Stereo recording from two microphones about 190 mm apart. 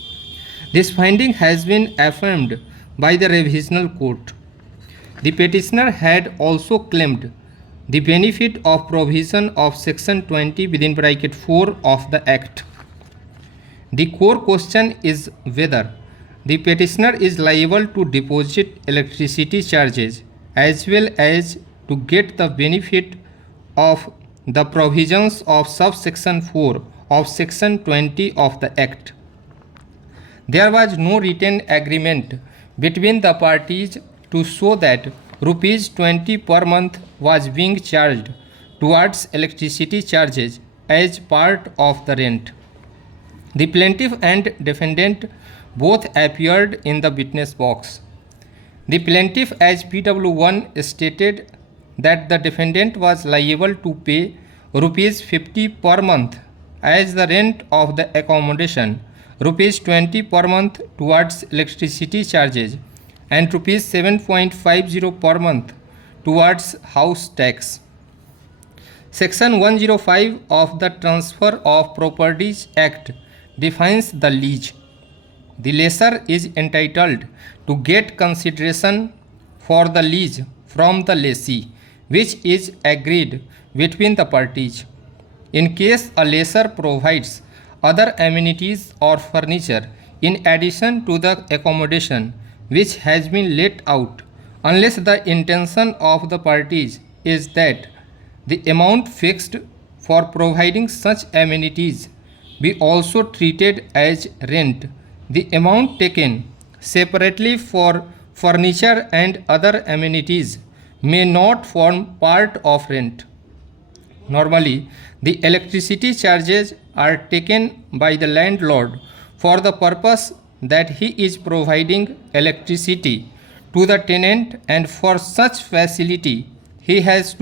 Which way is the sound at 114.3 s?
65° right (ahead or behind).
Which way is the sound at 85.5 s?
65° right (ahead or behind).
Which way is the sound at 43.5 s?
70° right (ahead or behind).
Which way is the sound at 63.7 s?
60° right (ahead or behind).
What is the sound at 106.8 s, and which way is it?
A man's voice, 65° right (ahead or behind).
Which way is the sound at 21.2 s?
70° right (ahead or behind).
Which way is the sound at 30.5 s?
70° right (ahead or behind).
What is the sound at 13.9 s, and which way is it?
A man's voice, 60° right (ahead or behind).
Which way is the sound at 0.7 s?
60° right (ahead or behind).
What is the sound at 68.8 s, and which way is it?
Speech, 75° right (ahead or behind).